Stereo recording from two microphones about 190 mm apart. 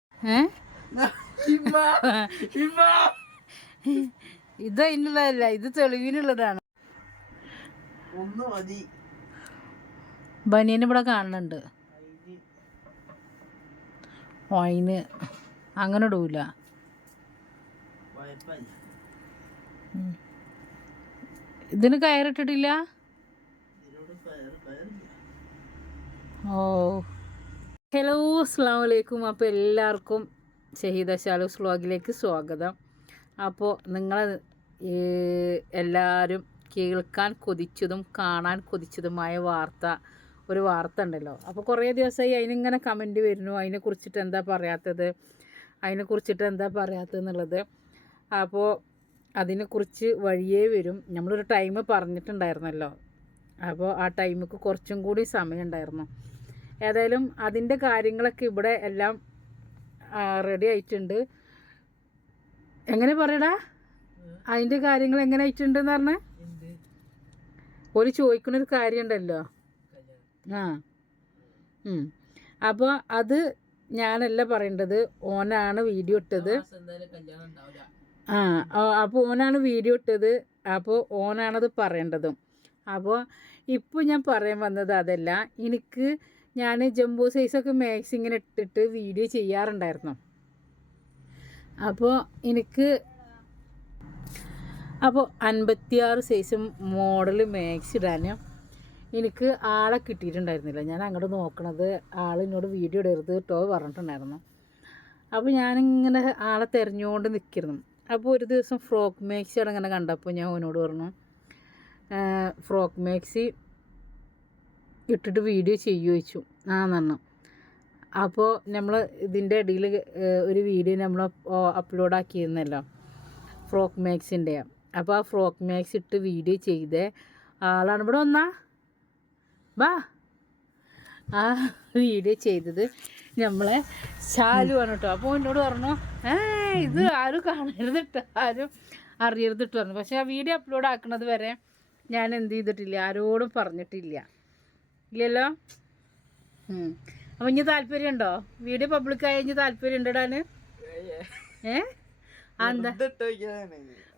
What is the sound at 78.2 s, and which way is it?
Speech, 15° right (ahead or behind).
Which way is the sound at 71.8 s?
15° right (ahead or behind).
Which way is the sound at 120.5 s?
15° right (ahead or behind).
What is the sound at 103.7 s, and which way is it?
A woman's voice, 10° right (ahead or behind).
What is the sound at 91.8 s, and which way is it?
A woman's voice, 10° right (ahead or behind).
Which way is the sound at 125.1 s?
5° right (ahead or behind).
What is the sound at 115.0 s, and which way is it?
Speech, 5° right (ahead or behind).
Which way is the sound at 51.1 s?
10° right (ahead or behind).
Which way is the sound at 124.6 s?
50° left (ahead or behind).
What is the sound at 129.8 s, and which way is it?
Speech, 10° right (ahead or behind).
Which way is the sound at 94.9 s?
Centre (ahead or behind).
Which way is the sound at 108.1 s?
55° left (ahead or behind).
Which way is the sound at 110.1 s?
5° right (ahead or behind).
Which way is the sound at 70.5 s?
10° right (ahead or behind).